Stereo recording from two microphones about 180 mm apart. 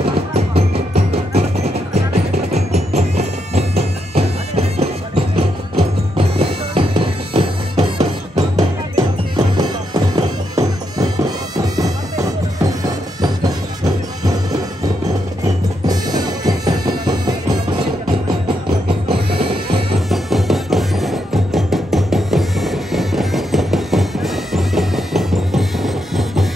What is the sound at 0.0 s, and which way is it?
Music, 30° right (ahead or behind).